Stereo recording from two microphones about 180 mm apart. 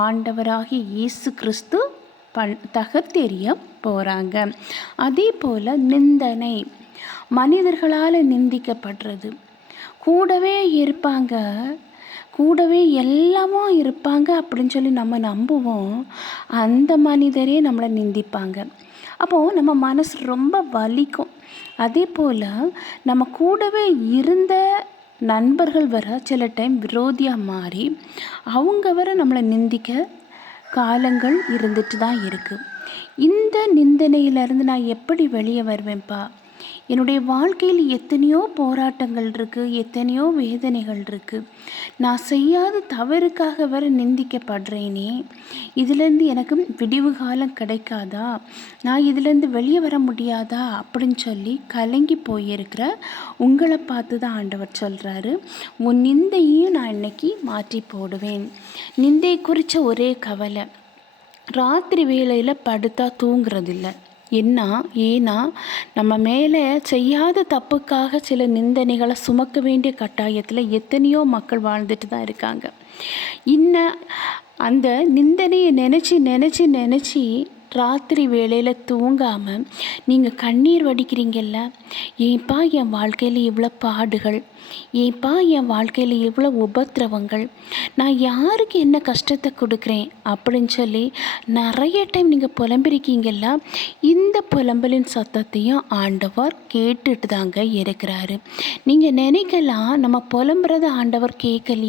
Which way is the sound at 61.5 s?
35° left (ahead or behind).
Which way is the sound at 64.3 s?
40° left (ahead or behind).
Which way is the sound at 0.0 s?
20° left (ahead or behind).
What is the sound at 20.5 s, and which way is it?
A woman's voice, 15° left (ahead or behind).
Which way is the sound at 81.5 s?
35° left (ahead or behind).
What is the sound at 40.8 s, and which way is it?
A woman's voice, 15° left (ahead or behind).